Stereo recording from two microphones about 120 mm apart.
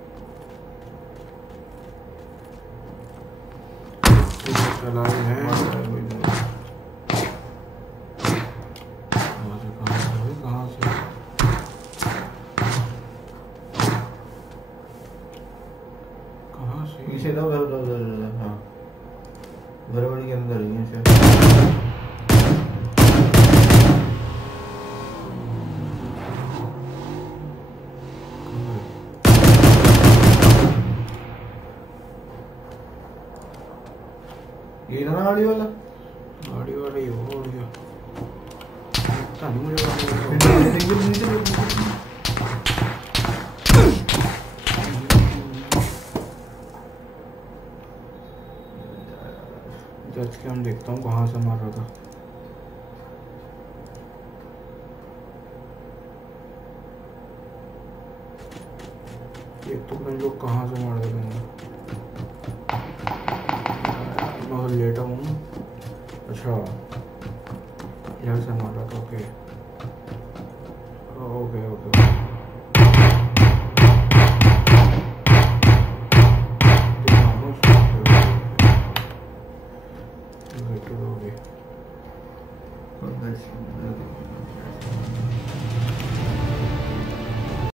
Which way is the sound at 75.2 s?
15° left (ahead or behind).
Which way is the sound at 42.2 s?
Centre (ahead or behind).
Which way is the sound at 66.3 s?
Centre (ahead or behind).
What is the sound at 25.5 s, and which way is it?
Vehicle, centre (ahead or behind).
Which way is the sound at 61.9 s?
Centre (ahead or behind).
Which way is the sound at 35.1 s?
25° left (ahead or behind).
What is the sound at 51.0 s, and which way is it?
Speech, 5° left (ahead or behind).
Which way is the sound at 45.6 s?
Centre (ahead or behind).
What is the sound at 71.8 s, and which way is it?
Music, 15° left (ahead or behind).